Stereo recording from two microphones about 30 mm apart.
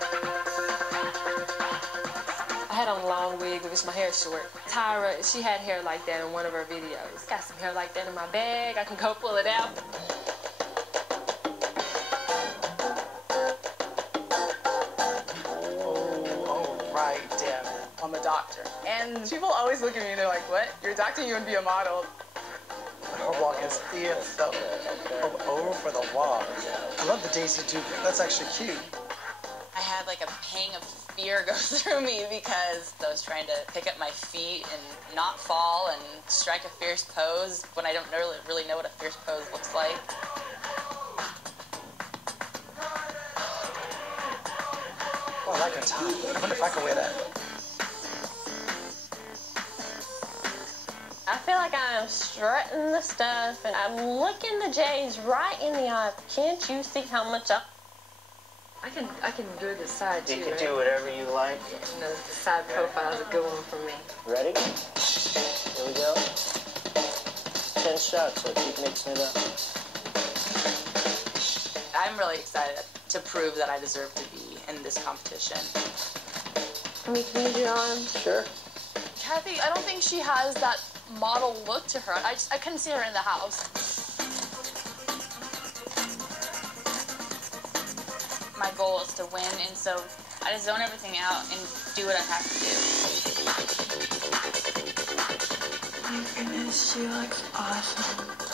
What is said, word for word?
I had on a long wig, it was my hair short. Tyra, she had hair like that in one of her videos. Got some hair like that in my bag, I can go pull it out. I'm a doctor. And people always look at me and they're like, what? You're a doctor, you want to be a model? Her walk is the so over for the walk. I love the Daisy Duke. That's actually cute. I had like a pang of fear go through me because I was trying to pick up my feet and not fall and strike a fierce pose when I don't really, really know what a fierce pose looks like. Oh, I like a top. I wonder if I can wear that. I feel like I'm strutting the stuff, and I'm looking the Jays right in the eye. Can't you see how much I... I can I can do the side, too, You can right? do whatever you like. You know, the side profile is a good one for me. Ready? Here we go. Ten shots, so keep mixing it up. I'm really excited to prove that I deserve to be in this competition. Can we use your arm? Sure. Kathy, I don't think she has that model look to her. I just I couldn't see her in the house. My goal is to win, and so I just zone everything out and do what I have to do. Oh my goodness, she looks awesome.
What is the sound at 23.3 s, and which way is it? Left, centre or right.
Speech, right.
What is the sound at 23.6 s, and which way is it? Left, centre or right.
Speech, right.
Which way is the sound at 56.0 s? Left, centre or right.
Right.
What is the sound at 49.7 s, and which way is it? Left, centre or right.
Music, right.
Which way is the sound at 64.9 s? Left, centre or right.
Right.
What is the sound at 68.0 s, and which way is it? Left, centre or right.
Speech, right.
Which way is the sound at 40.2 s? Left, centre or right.
Right.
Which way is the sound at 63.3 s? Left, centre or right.
Right.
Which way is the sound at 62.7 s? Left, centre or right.
Centre.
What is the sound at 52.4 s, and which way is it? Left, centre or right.
Speech, right.